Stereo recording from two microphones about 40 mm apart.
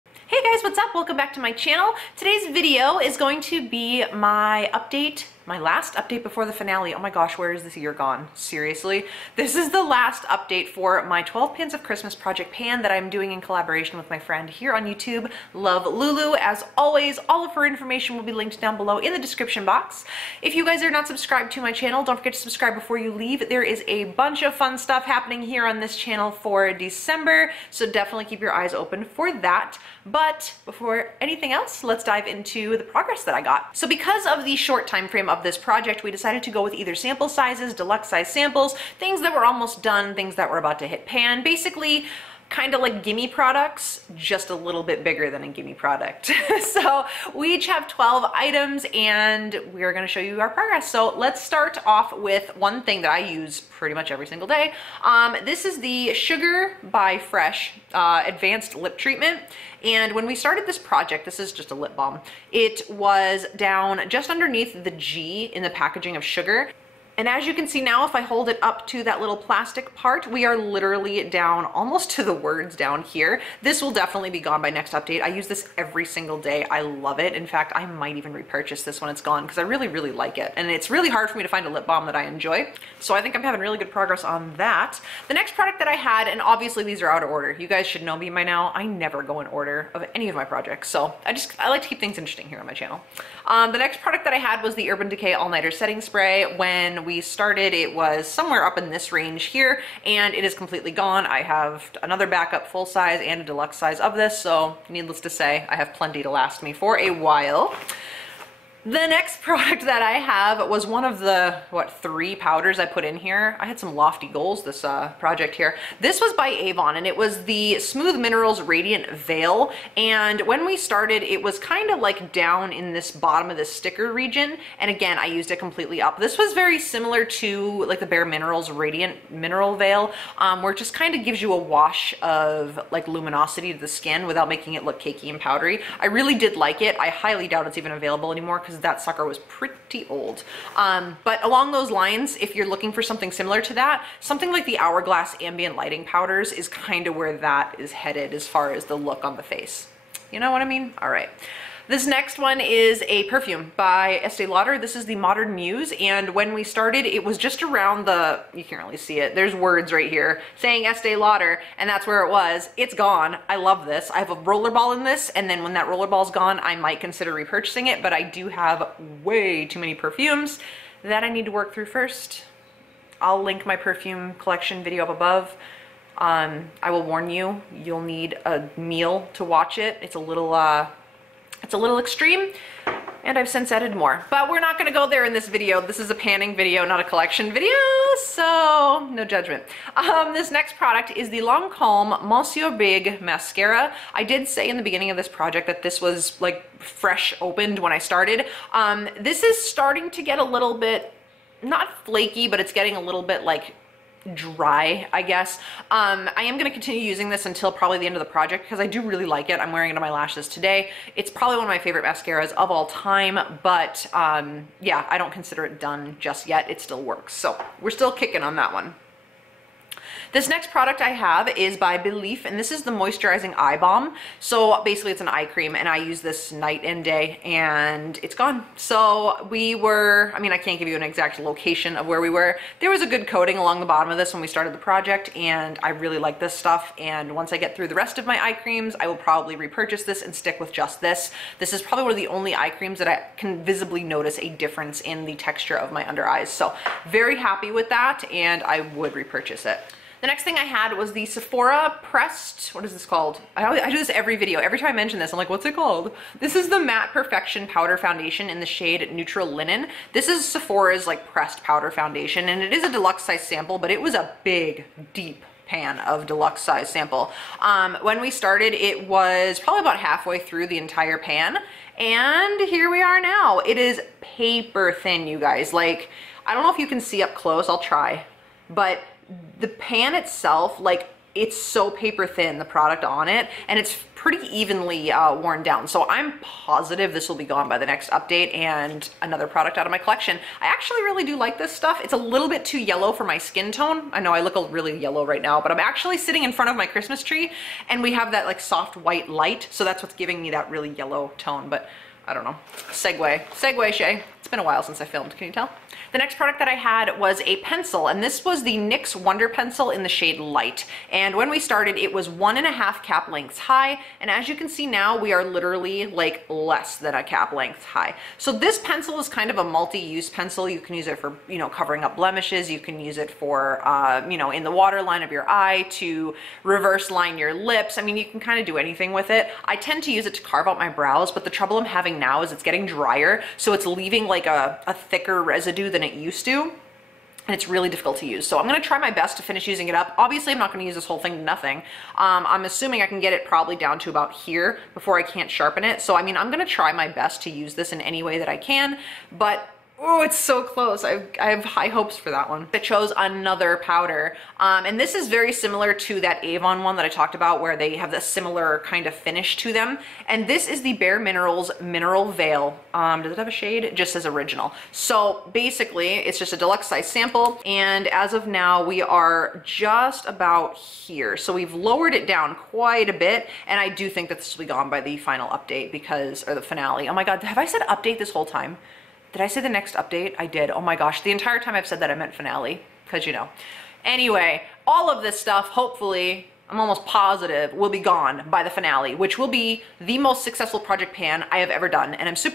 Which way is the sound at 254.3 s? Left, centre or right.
Centre.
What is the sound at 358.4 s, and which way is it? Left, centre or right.
Speech, centre.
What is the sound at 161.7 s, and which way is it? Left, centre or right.
Speech, centre.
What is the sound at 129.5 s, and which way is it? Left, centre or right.
Speech, centre.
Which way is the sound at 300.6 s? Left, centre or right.
Centre.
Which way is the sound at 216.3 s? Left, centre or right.
Centre.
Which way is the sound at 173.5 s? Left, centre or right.
Centre.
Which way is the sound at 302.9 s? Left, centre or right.
Centre.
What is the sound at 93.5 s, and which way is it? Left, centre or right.
A woman's voice, centre.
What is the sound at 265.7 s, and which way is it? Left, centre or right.
Speech, centre.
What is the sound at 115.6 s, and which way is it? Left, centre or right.
A woman's voice, centre.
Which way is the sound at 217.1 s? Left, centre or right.
Right.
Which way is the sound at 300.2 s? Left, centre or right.
Centre.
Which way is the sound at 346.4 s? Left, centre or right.
Centre.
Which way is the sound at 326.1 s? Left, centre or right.
Right.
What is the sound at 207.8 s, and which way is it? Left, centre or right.
A woman's voice, centre.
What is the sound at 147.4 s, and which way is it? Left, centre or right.
A woman's voice, centre.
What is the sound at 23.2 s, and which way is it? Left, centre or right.
A woman's voice, centre.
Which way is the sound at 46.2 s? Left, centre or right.
Centre.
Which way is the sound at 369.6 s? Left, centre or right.
Centre.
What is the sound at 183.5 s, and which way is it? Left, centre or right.
Speech, centre.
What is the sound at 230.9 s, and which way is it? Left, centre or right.
Speech, centre.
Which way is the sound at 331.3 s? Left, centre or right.
Centre.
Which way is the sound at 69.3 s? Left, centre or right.
Centre.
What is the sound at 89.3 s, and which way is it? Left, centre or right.
Speech, centre.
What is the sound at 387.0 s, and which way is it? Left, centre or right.
Speech, centre.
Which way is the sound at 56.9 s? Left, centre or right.
Centre.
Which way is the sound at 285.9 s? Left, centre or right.
Centre.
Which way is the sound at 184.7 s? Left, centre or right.
Centre.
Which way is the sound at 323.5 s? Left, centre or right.
Centre.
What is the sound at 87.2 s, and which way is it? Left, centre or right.
Speech, right.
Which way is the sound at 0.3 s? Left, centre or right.
Centre.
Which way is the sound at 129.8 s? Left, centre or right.
Centre.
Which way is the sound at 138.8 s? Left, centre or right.
Centre.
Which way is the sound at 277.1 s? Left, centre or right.
Centre.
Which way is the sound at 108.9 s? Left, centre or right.
Centre.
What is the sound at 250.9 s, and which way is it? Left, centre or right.
A woman's voice, right.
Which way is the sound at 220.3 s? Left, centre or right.
Centre.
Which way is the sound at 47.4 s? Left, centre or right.
Centre.